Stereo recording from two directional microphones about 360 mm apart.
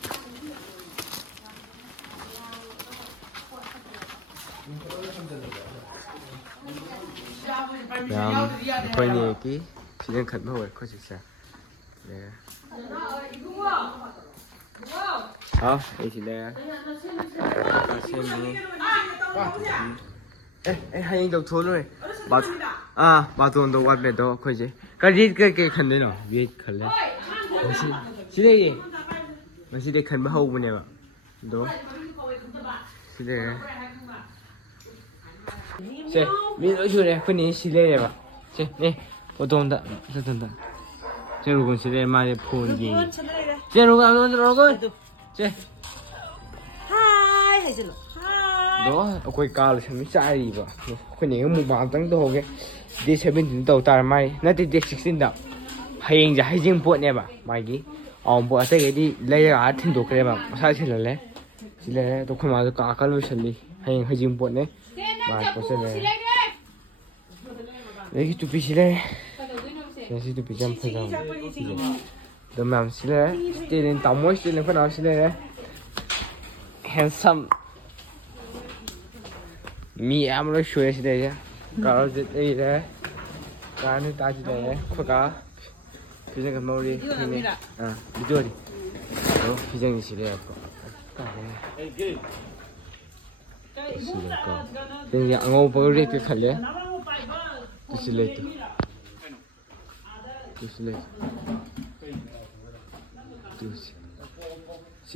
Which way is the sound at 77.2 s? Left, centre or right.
Right.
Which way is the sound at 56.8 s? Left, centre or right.
Centre.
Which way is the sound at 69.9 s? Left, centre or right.
Centre.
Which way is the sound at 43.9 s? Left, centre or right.
Right.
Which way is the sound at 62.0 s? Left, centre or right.
Centre.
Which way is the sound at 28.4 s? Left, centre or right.
Centre.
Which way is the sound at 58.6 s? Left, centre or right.
Centre.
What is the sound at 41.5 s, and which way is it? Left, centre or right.
A woman's voice, centre.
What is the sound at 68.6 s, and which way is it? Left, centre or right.
Speech, centre.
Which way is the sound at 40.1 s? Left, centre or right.
Centre.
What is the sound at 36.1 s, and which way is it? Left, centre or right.
A woman's voice, centre.